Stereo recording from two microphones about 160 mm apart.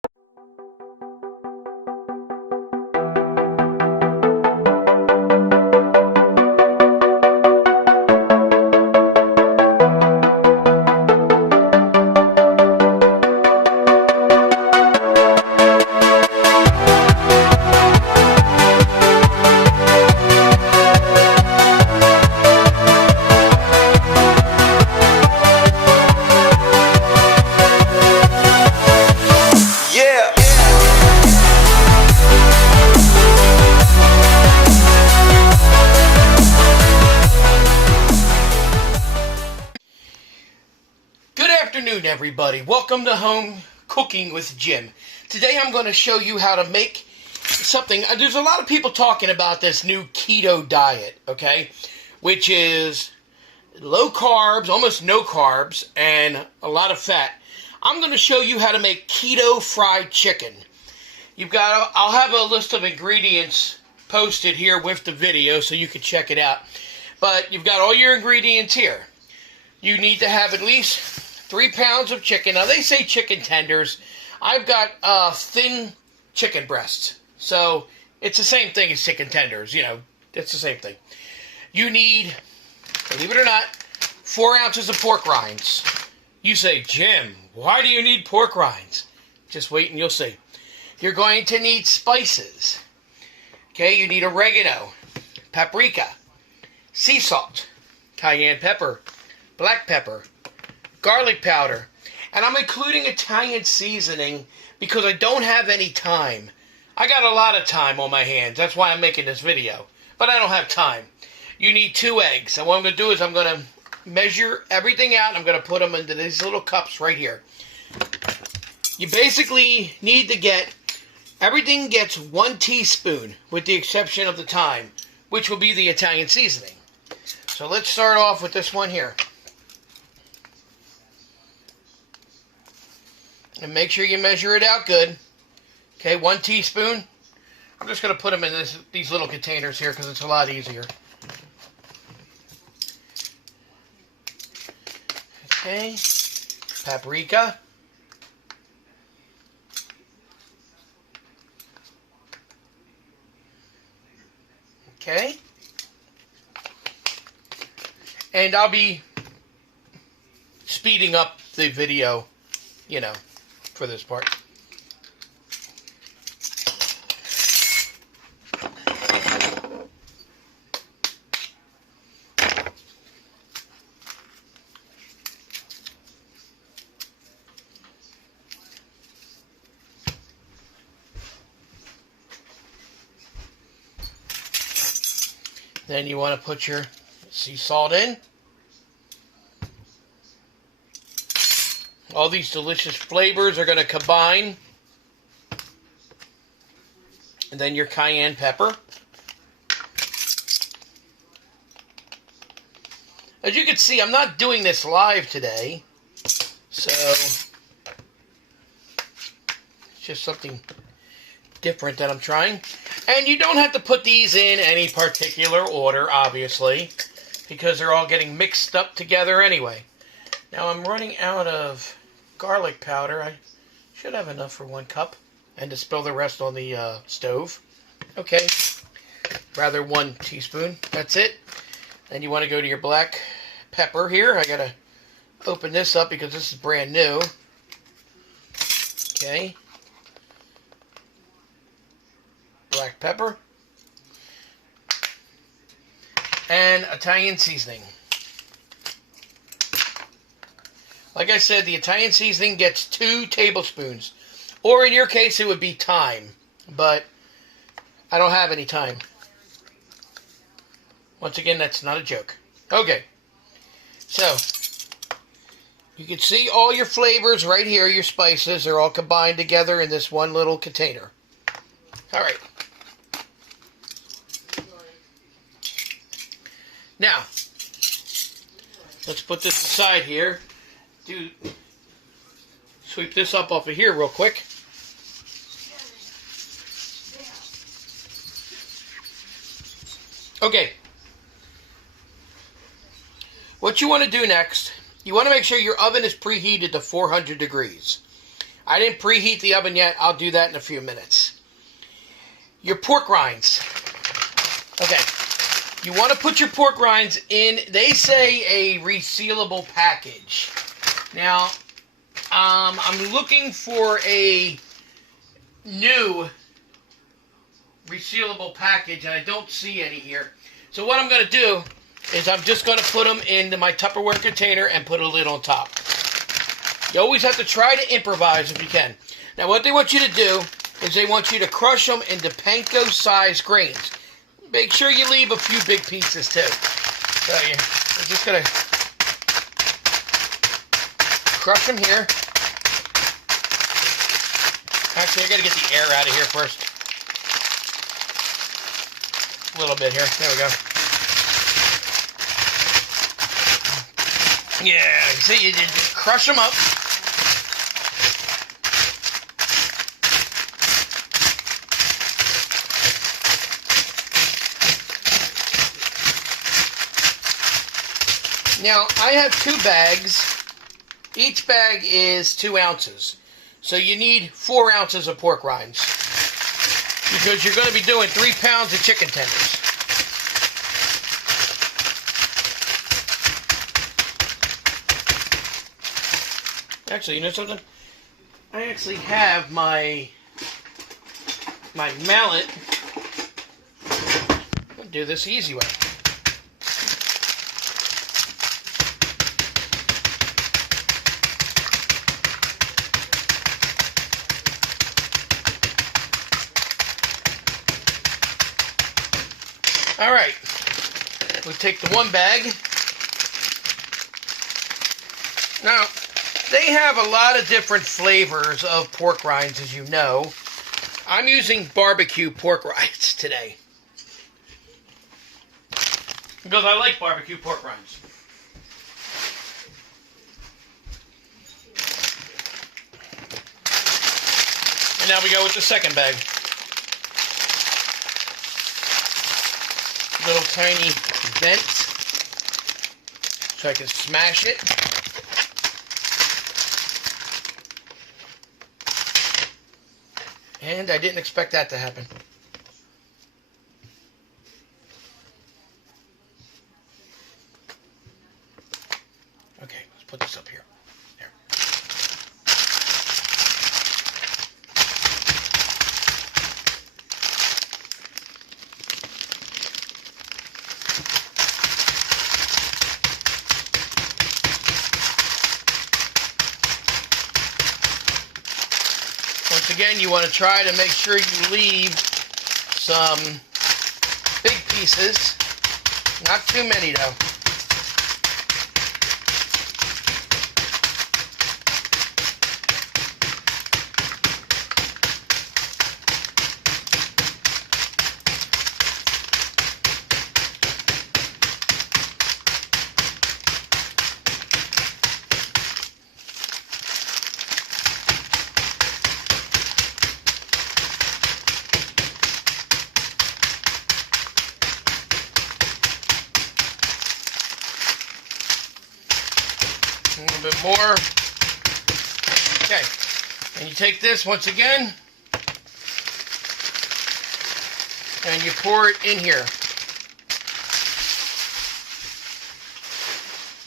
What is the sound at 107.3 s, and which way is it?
Speech, 15° left (ahead or behind).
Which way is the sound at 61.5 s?
25° left (ahead or behind).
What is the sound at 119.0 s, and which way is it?
Speech, 35° left (ahead or behind).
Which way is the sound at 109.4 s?
25° left (ahead or behind).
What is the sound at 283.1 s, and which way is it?
Speech, 30° right (ahead or behind).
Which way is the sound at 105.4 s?
30° left (ahead or behind).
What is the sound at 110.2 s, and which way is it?
Speech, 15° left (ahead or behind).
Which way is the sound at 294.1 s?
25° left (ahead or behind).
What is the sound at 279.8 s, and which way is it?
Speech, 35° left (ahead or behind).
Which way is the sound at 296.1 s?
15° right (ahead or behind).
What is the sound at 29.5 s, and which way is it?
Music, centre (ahead or behind).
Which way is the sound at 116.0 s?
20° left (ahead or behind).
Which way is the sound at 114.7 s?
20° left (ahead or behind).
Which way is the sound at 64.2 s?
25° left (ahead or behind).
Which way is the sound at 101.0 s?
10° left (ahead or behind).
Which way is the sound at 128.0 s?
30° left (ahead or behind).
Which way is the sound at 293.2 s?
25° left (ahead or behind).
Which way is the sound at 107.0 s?
25° left (ahead or behind).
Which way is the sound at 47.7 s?
35° left (ahead or behind).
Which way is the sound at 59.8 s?
35° left (ahead or behind).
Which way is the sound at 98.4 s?
20° left (ahead or behind).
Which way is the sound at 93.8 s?
10° left (ahead or behind).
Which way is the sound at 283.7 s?
35° left (ahead or behind).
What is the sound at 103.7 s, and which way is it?
Speech, 25° left (ahead or behind).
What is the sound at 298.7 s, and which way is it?
Speech, 25° left (ahead or behind).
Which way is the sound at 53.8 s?
40° left (ahead or behind).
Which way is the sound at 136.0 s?
30° left (ahead or behind).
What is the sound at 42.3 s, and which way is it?
Speech, 25° left (ahead or behind).